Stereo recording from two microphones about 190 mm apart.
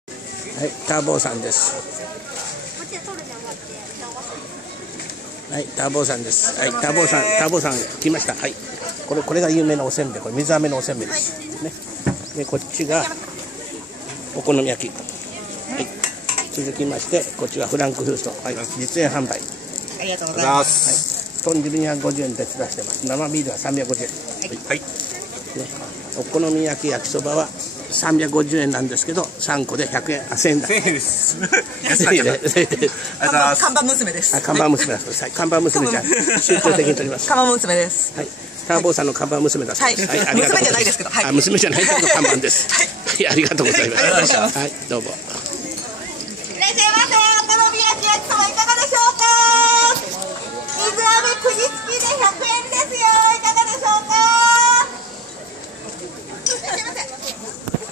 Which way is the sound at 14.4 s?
5° left (ahead or behind).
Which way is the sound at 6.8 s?
15° left (ahead or behind).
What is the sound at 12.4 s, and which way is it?
Speech, 5° left (ahead or behind).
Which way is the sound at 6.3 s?
25° left (ahead or behind).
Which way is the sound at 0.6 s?
15° left (ahead or behind).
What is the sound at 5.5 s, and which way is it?
Speech, 20° left (ahead or behind).